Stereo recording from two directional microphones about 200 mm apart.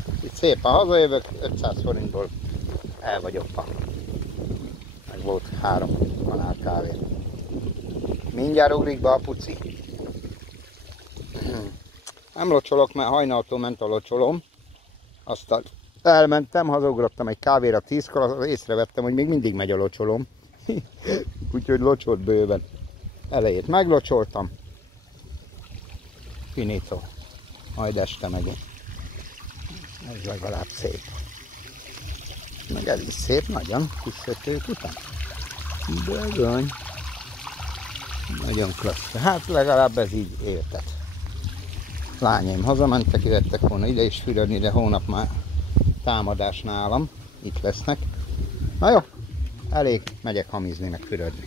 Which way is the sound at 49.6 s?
20° left (ahead or behind).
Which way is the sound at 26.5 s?
30° left (ahead or behind).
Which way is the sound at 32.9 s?
20° left (ahead or behind).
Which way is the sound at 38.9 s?
15° left (ahead or behind).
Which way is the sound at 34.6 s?
10° left (ahead or behind).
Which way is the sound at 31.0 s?
40° right (ahead or behind).